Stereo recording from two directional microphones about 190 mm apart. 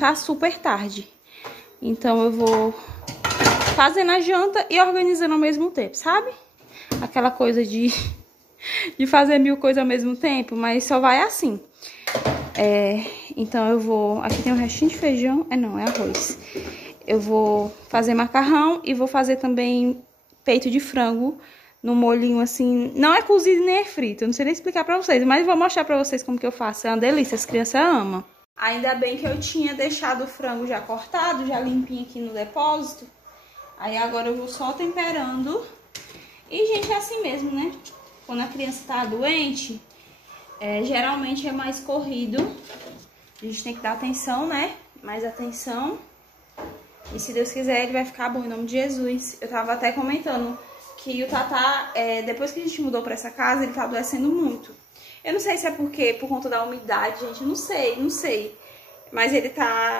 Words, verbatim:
tá super tarde. Então eu vou fazendo a janta e organizando ao mesmo tempo, sabe? Aquela coisa de, de fazer mil coisas ao mesmo tempo, mas só vai assim. É, então eu vou... Aqui tem um restinho de feijão. É não, é arroz. Eu vou fazer macarrão e vou fazer também peito de frango no molhinho assim. Não é cozido nem é frito, eu não sei nem explicar pra vocês, mas vou mostrar pra vocês como que eu faço. É uma delícia, as crianças amam. Ainda bem que eu tinha deixado o frango já cortado, já limpinho aqui no depósito. Aí agora eu vou só temperando. E, gente, é assim mesmo, né? Quando a criança tá doente, é, geralmente é mais corrido. A gente tem que dar atenção, né? Mais atenção. E se Deus quiser, ele vai ficar bom, em nome de Jesus. Eu tava até comentando que o Tatá, é, depois que a gente mudou pra essa casa, ele tá adoecendo muito. Eu não sei se é porque, por conta da umidade, gente, não sei, não sei. Mas ele tá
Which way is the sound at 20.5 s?
5° right (ahead or behind).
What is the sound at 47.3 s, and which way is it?
A woman's voice, 10° left (ahead or behind).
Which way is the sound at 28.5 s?
15° left (ahead or behind).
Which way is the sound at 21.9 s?
10° left (ahead or behind).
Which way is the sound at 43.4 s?
10° left (ahead or behind).